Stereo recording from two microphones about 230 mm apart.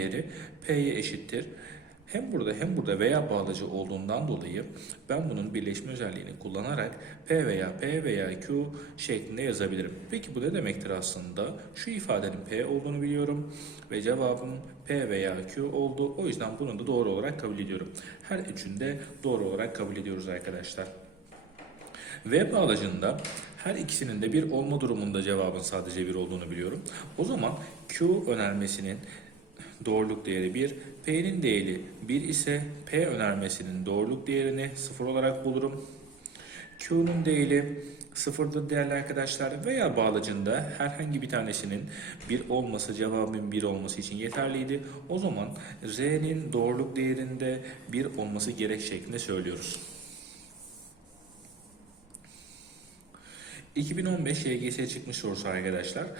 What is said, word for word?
değeri P'ye eşittir. Hem burada hem burada veya bağlacı olduğundan dolayı ben bunun birleşme özelliğini kullanarak P veya P veya Q şeklinde yazabilirim. Peki bu ne demektir aslında? Şu ifadenin P olduğunu biliyorum ve cevabım P veya Q oldu. O yüzden bunu da doğru olarak kabul ediyorum. Her üçünü de doğru olarak kabul ediyoruz arkadaşlar. V bağlacında her ikisinin de bir olma durumunda cevabın sadece bir olduğunu biliyorum. O zaman Q önermesinin doğruluk değeri bir, P'nin değeri bir ise P önermesinin doğruluk değerini sıfır olarak bulurum. Q'nun değeri sıfırdır değerli arkadaşlar veya bağlacında herhangi bir tanesinin bir olması cevabın bir olması için yeterliydi. O zaman R'nin doğruluk değerinde bir olması gerek şeklinde söylüyoruz. iki bin on beş Y G S çıkmış sorusu arkadaşlar.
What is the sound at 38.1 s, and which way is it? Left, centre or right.
A man's voice, right.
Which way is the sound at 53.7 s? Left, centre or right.
Right.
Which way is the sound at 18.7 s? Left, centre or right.
Right.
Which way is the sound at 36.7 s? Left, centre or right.
Right.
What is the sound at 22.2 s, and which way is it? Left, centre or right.
A man's voice, right.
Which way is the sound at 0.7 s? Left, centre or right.
Right.